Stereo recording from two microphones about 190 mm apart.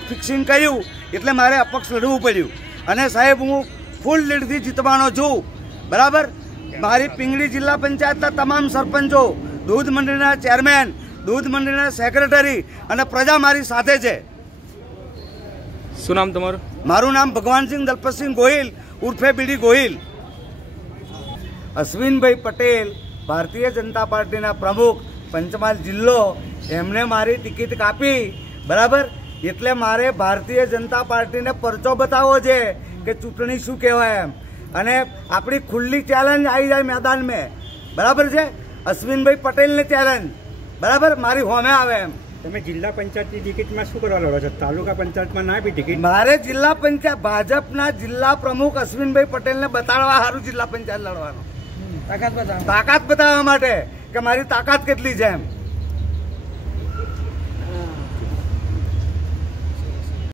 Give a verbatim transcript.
Fixing કર્યું એટલે મારે અપક્ષ લડવું પડ્યું અને સાહેબ હું ફૂલ લીડથી જીતવાનો છું, બરાબર. મારી પિંગળી જિલ્લા પંચાયતના તમામ સરપંચો, દૂધ મંડળીના ચેરમેન, દૂધ મંડળીના સેક્રેટરી અને પ્રજા મારી સાથે છે. શું નામ તમારું? મારું નામ ભગવાનસિંહ દલપતસિંહ ગોહિલ ઉર્ફે બીડી ગોહિલ. અશ્વિનભાઈ પટેલ, ભારતીય જનતા પાર્ટીના પ્રમુખ, પંચમહાલ જિલ્લો, એમને મારી ટિકિટ કાપી, બરાબર. એટલે મારે ભારતીય જનતા પાર્ટીને પરચો બતાવવો છે કે ચૂંટણી શું કહેવાય એમ, અને આપણી ખુલ્લી ચેલેન્જ આવી જાય મેદાન મેં, બરાબર છે. અશ્વિનભાઈ પટેલને ચેલેન્જ, બરાબર, મારી હોમે આવે એમ. તમે જિલ્લા પંચાયતની ટિકિટમાં શું કરવા લડો છો? તાલુકા પંચાયતમાં ના આપી ટિકિટ? મારે જિલ્લા પંચાયત ભાજપના જિલ્લા પ્રમુખ અશ્વિનભાઈ પટેલને બતાડવા સારું જિલ્લા પંચાયત લડવાનું, તાકાત બતાવવા તાકાત બતાવવા માટે કે મારી તાકાત કેટલી છે એમ.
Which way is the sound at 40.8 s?
10° left (ahead or behind).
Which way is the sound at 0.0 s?
Centre (ahead or behind).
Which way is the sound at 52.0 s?
55° left (ahead or behind).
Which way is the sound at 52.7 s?
5° left (ahead or behind).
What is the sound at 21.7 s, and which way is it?
A man's voice, 10° left (ahead or behind).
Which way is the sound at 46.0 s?
10° left (ahead or behind).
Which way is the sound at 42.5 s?
55° right (ahead or behind).